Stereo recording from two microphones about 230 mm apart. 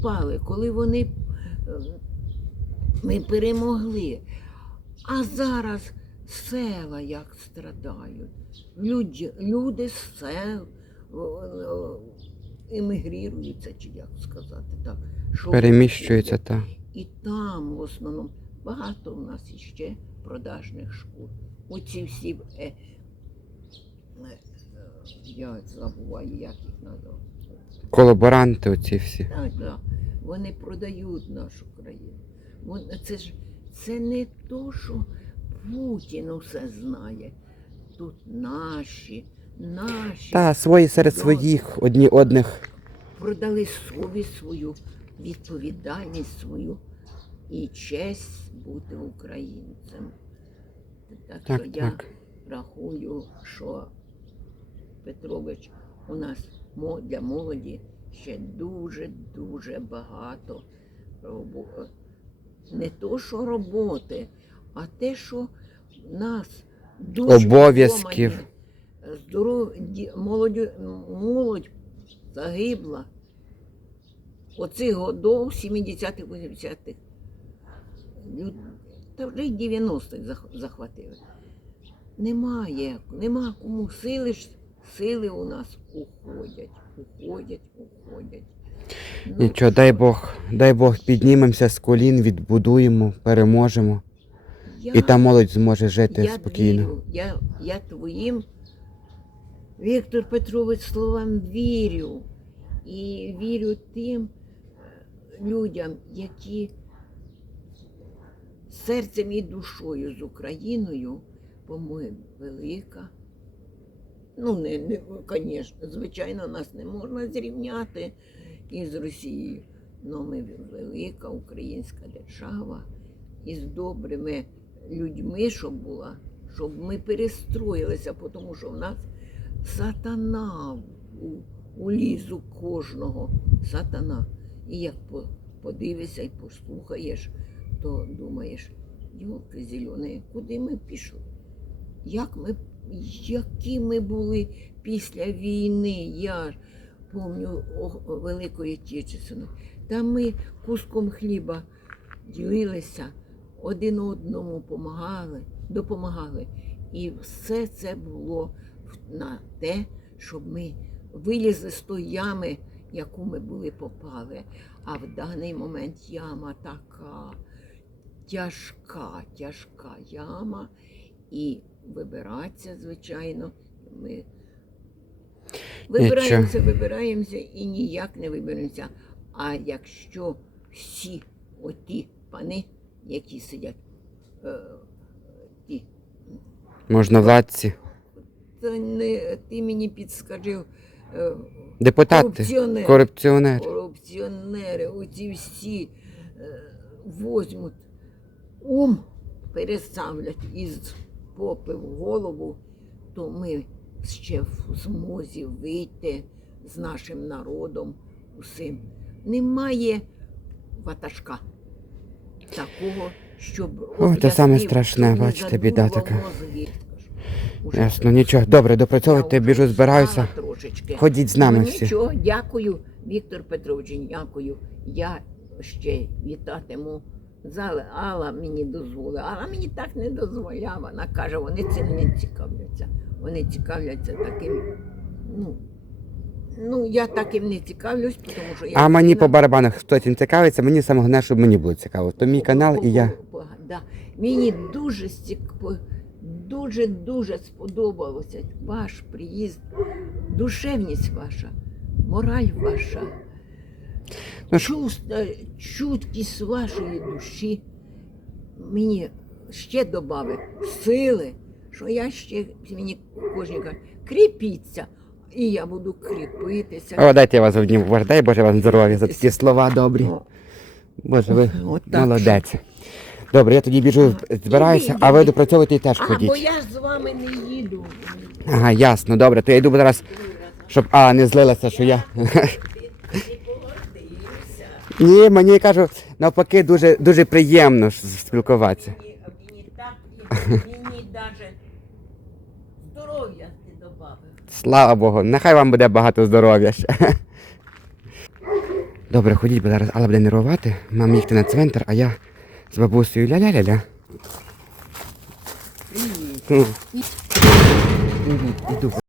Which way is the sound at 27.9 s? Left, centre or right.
Centre.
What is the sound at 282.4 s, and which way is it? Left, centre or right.
A woman's voice, centre.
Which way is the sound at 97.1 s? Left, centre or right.
Centre.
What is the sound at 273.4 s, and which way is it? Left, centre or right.
Speech, centre.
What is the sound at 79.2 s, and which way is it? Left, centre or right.
Speech, centre.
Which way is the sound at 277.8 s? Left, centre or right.
Centre.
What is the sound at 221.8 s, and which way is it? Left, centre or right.
Speech, centre.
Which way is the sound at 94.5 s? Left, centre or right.
Centre.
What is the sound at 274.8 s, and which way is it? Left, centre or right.
Speech, centre.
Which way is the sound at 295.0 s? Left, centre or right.
Centre.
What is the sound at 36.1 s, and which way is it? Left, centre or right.
Speech, centre.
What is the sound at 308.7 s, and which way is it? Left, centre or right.
Speech, centre.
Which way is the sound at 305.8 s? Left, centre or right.
Centre.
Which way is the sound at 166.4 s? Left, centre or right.
Centre.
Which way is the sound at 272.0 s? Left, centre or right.
Centre.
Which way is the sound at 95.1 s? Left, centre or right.
Centre.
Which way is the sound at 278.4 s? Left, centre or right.
Centre.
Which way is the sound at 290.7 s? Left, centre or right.
Centre.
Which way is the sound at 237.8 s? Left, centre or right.
Centre.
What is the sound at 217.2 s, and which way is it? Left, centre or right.
Speech, centre.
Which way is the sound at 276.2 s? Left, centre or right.
Left.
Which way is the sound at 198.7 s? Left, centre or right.
Centre.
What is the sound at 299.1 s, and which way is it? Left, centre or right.
A man's voice, centre.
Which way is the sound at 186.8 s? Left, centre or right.
Centre.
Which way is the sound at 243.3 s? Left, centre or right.
Centre.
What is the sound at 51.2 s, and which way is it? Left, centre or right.
Speech, centre.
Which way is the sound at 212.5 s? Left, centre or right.
Centre.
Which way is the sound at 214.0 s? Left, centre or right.
Centre.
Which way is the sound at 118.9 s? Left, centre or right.
Centre.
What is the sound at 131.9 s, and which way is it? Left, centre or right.
A man's voice, centre.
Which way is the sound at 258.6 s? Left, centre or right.
Centre.